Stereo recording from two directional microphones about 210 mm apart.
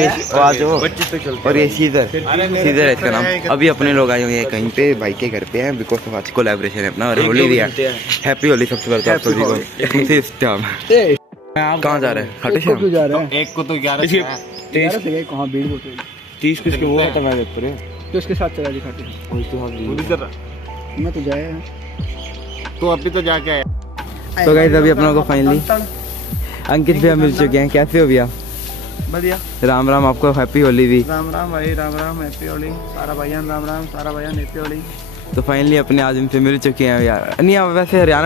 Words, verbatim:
और ये scissor scissor है इसका नाम। अभी अपने लोग आए हुए हैं कहीं पे भाई के घर पे हैं, बिकॉज ऑफ आज कोलैबोरेशन है अपना और होली भी है। हैप्पी होली सबसे पहले आप सभी को। कहाँ जा रहे हैं? खाटू श्याम जा रहे हैं। एक को तो ग्यारह कहाँ भीड़ होती है। तीस किसके वो है मैं देखते रहे तो उसके साथ चला दिखाते हैं। मैं तो जाया तो अभी तो जाके आया। तो गाइस अभी अपनों को फाइनली अंकित भैया मिल चुके हैं। कैसे हो भैया? बढ़िया। राम राम आपको, हैप्पी होली भी। राम राम भाई, राम राम, हैप्पी होली सारा भाईयान, राम राम सारा भाईयान, हैप्पी होली। तो फाइनली अपने आज इनसे मिल चुके हैं यार। नहीं वैसे हरियाणा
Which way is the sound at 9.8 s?
15° left (ahead or behind).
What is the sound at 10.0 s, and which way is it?
Speech, 10° right (ahead or behind).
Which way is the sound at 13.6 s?
25° left (ahead or behind).